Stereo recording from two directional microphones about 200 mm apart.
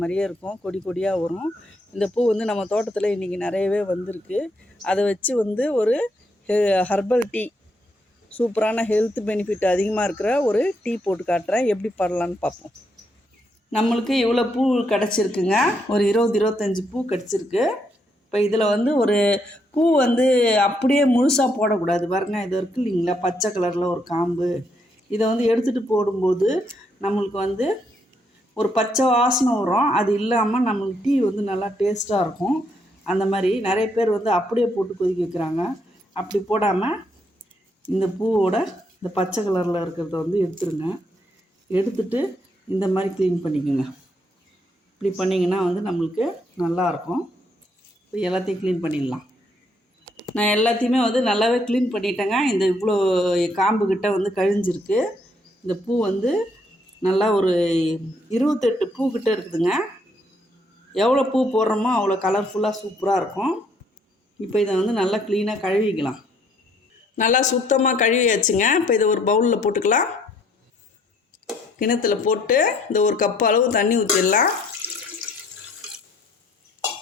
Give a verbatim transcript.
மாதிரியே இருக்கும், கொடி கொடியாக வரும். இந்த பூ வந்து நம்ம தோட்டத்தில் இன்றைக்கி நிறையவே வந்திருக்கு. அதை வச்சு வந்து ஒரு ஹெர்பல் டீ, சூப்பரான ஹெல்த் பெனிஃபிட் அதிகமாக இருக்கிற ஒரு டீ போட்டு காட்டுறேன், எப்படி பண்ணலான்னு பார்ப்போம். நம்மளுக்கு இவ்வளோ பூ கிடச்சிருக்குங்க, ஒரு இருபது இருபத்தஞ்சி பூ கிடச்சிருக்கு. இப்போ இதில் வந்து ஒரு பூ வந்து அப்படியே முழுசாக போடக்கூடாது பாருங்க, இது இருக்குது இல்லைங்களா பச்சை கலரில் ஒரு காம்பு, இதை வந்து எடுத்துகிட்டு போடும்போது நம்மளுக்கு வந்து ஒரு பச்சை வாசனை வரும். அது இல்லாமல் நம்மளுக்கு டீ வந்து நல்லா டேஸ்ட்டாக இருக்கும். அந்த மாதிரி நிறைய பேர் வந்து அப்படியே போட்டு கொதிக்க வைக்கிறாங்க. அப்படி போடாமல் இந்த பூவோட இந்த பச்சை கலரில் இருக்கிறத வந்து எடுத்துருங்க. எடுத்துட்டு இந்த மாதிரி க்ளீன் பண்ணிக்கோங்க. இப்படி பண்ணிங்கன்னா வந்து நம்மளுக்கு நல்லாயிருக்கும். இப்போ எல்லாத்தையும் க்ளீன் பண்ணிடலாம். நான் எல்லாத்தையுமே வந்து நல்லாவே க்ளீன் பண்ணிட்டேங்க. இந்த இவ்வளோ காம்புக்கிட்ட வந்து கழிஞ்சிருக்கு. இந்த பூ வந்து நல்லா ஒரு இருபத்தெட்டு பூக்கிட்ட இருக்குதுங்க. எவ்வளோ பூ போடுறோமோ அவ்வளோ கலர்ஃபுல்லாக சூப்பராக இருக்கும். இப்போ இதை வந்து நல்லா க்ளீனாக கழுவிக்கலாம். நல்லா சுத்தமாக கழுவியாச்சுங்க. இப்போ இதை ஒரு பவுலில் போட்டுக்கலாம். கிணத்துல போட்டு இந்த ஒரு கப் அளவு தண்ணி ஊற்றிடலாம்.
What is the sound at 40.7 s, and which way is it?
Speech, 25° left (ahead or behind).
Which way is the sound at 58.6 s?
5° left (ahead or behind).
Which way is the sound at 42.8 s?
5° right (ahead or behind).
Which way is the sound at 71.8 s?
40° left (ahead or behind).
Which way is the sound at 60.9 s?
Centre (ahead or behind).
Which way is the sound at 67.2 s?
40° left (ahead or behind).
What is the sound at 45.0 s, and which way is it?
Speech, centre (ahead or behind).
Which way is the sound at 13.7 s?
Centre (ahead or behind).